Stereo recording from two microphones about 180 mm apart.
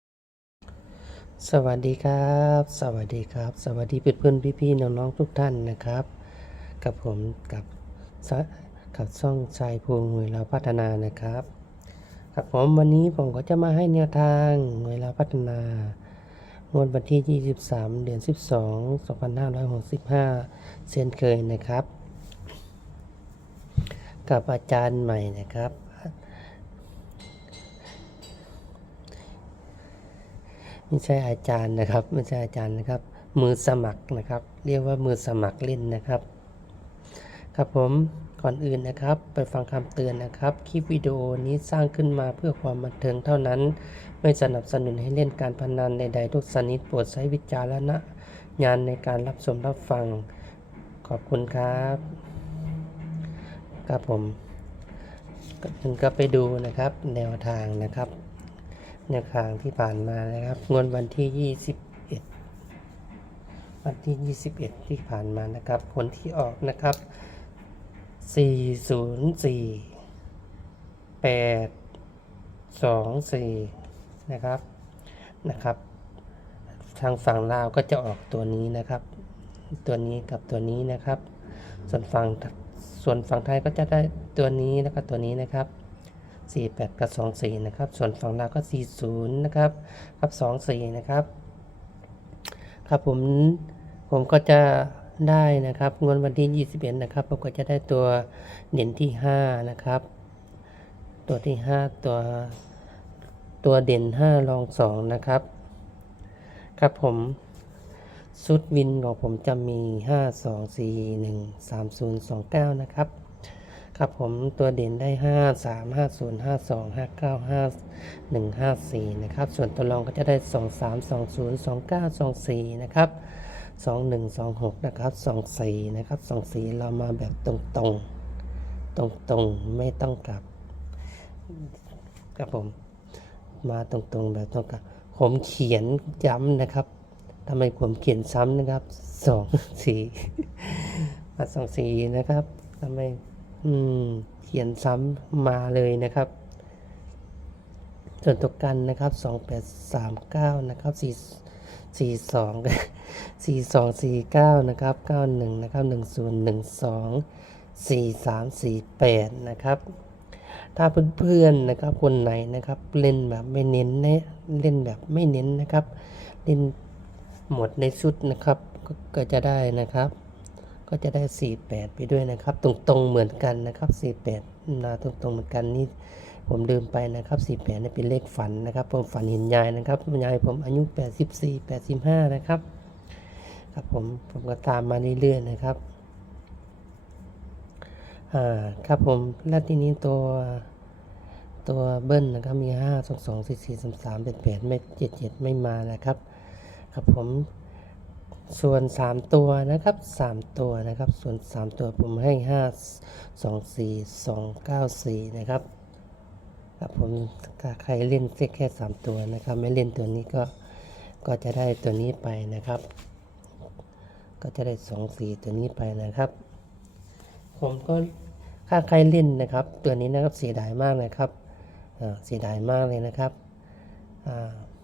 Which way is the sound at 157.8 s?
20° right (ahead or behind).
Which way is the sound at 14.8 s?
5° right (ahead or behind).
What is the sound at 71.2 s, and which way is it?
Speech, 10° left (ahead or behind).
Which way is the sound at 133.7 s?
15° right (ahead or behind).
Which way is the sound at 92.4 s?
5° right (ahead or behind).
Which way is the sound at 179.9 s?
15° right (ahead or behind).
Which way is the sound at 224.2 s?
15° right (ahead or behind).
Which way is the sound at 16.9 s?
5° right (ahead or behind).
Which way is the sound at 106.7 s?
10° left (ahead or behind).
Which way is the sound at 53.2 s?
5° left (ahead or behind).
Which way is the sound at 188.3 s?
15° right (ahead or behind).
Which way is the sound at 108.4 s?
10° right (ahead or behind).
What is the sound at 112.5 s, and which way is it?
Speech, 15° right (ahead or behind).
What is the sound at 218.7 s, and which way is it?
Speech, 10° right (ahead or behind).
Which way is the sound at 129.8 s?
15° right (ahead or behind).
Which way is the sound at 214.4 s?
20° right (ahead or behind).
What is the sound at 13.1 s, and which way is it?
Speech, 5° right (ahead or behind).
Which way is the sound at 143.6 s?
25° right (ahead or behind).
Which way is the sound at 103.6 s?
15° right (ahead or behind).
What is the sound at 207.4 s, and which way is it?
Speech, 15° right (ahead or behind).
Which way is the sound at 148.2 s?
15° right (ahead or behind).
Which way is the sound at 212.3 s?
5° right (ahead or behind).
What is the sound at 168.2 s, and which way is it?
Speech, 25° right (ahead or behind).